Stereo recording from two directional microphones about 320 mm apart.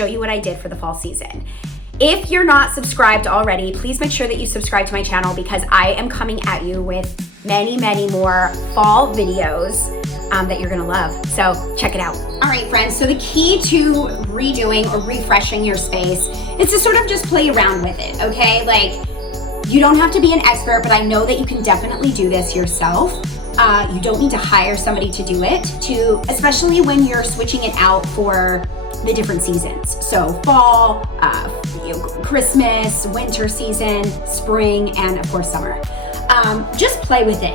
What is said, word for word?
show you what I did for the fall season. If you're not subscribed already, please make sure that you subscribe to my channel because I am coming at you with many, many more fall videos um, that you're gonna love. So check it out. All right, friends, so the key to redoing or refreshing your space is to sort of just play around with it, okay? Like, you don't have to be an expert, but I know that you can definitely do this yourself. Uh, you don't need to hire somebody to do it, to, especially when you're switching it out for the different seasons. So fall, uh, you know, Christmas, winter season, spring, and of course summer. Um, just play with it.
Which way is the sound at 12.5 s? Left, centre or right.
Centre.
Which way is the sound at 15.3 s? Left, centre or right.
Centre.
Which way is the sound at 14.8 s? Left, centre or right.
Centre.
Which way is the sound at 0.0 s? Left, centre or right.
Centre.